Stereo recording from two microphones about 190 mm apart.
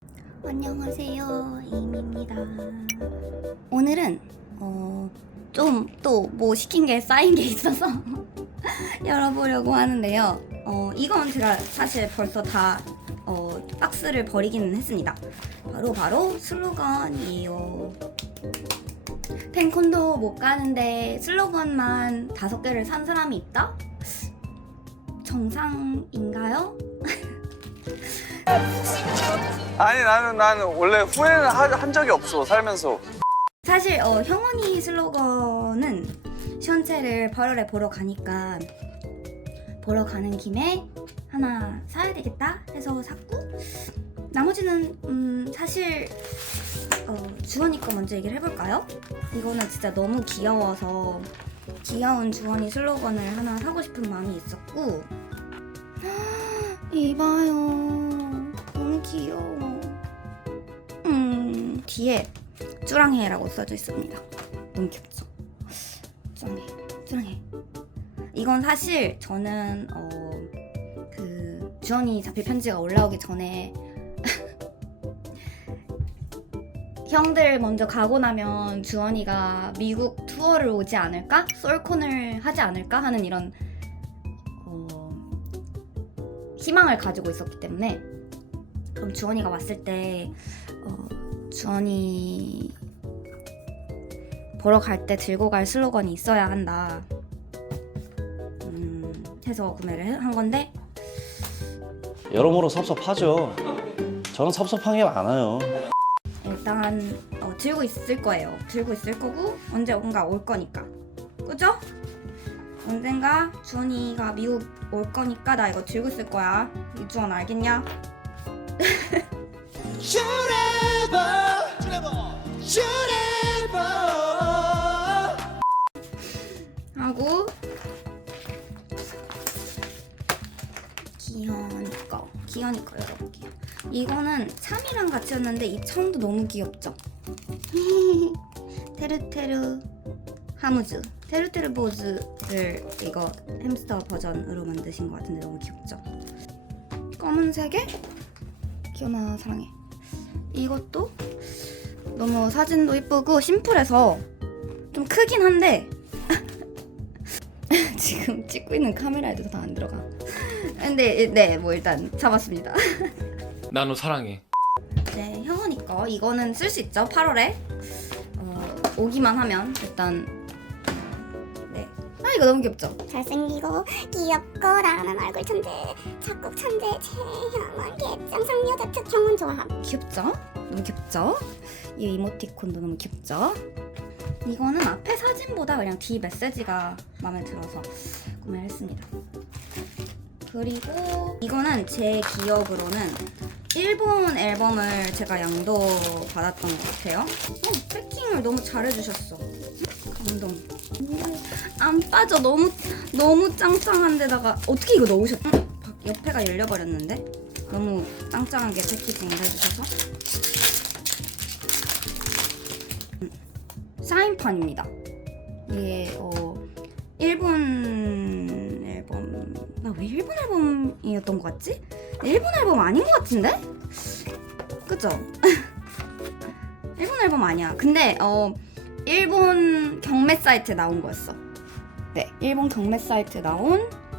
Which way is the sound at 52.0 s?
45° right (ahead or behind).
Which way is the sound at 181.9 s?
40° right (ahead or behind).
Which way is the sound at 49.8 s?
60° right (ahead or behind).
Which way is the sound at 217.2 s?
50° right (ahead or behind).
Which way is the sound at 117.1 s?
60° right (ahead or behind).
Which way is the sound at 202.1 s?
50° right (ahead or behind).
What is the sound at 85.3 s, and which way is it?
Music, centre (ahead or behind).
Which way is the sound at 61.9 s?
55° right (ahead or behind).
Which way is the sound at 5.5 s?
55° right (ahead or behind).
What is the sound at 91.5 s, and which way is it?
Speech, 55° right (ahead or behind).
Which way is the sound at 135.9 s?
45° right (ahead or behind).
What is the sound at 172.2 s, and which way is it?
Speech, 45° right (ahead or behind).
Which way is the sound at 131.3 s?
45° right (ahead or behind).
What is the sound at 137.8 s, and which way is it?
Speech, 55° right (ahead or behind).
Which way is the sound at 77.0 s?
55° right (ahead or behind).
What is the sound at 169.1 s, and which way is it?
Speech, 55° right (ahead or behind).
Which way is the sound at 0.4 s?
35° right (ahead or behind).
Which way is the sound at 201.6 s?
45° right (ahead or behind).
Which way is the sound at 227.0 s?
55° right (ahead or behind).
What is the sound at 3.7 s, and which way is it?
A woman's voice, 40° right (ahead or behind).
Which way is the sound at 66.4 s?
35° right (ahead or behind).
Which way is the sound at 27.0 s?
55° right (ahead or behind).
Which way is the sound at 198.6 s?
55° right (ahead or behind).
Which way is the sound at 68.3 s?
50° right (ahead or behind).